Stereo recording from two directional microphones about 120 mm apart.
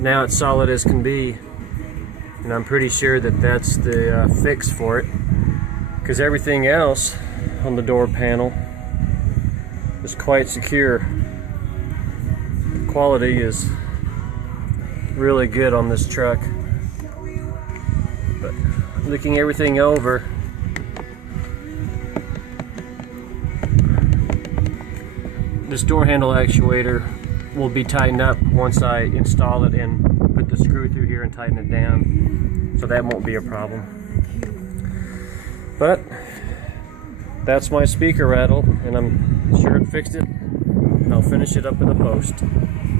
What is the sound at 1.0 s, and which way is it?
Speech, 25° right (ahead or behind).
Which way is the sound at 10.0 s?
15° right (ahead or behind).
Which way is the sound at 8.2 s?
20° right (ahead or behind).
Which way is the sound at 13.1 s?
20° right (ahead or behind).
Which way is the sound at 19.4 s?
30° right (ahead or behind).